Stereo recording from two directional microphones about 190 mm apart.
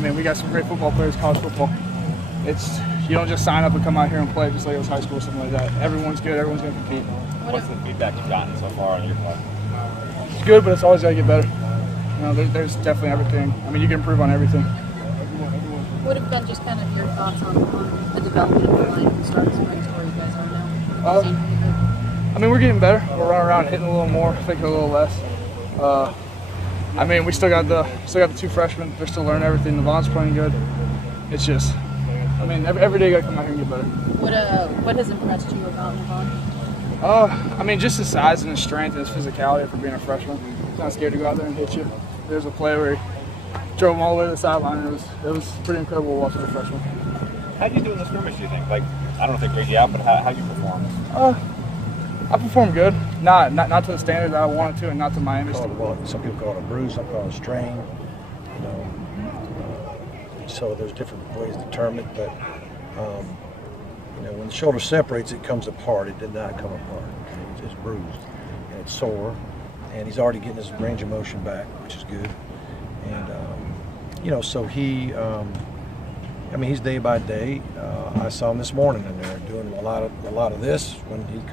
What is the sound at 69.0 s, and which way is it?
Speech, 5° left (ahead or behind).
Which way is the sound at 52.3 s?
5° right (ahead or behind).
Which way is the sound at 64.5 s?
Centre (ahead or behind).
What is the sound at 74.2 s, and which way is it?
Speech, centre (ahead or behind).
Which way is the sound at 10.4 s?
5° right (ahead or behind).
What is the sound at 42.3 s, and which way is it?
Speech, 5° right (ahead or behind).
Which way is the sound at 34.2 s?
30° right (ahead or behind).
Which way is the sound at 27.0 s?
Centre (ahead or behind).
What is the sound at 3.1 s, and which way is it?
Speech, 5° right (ahead or behind).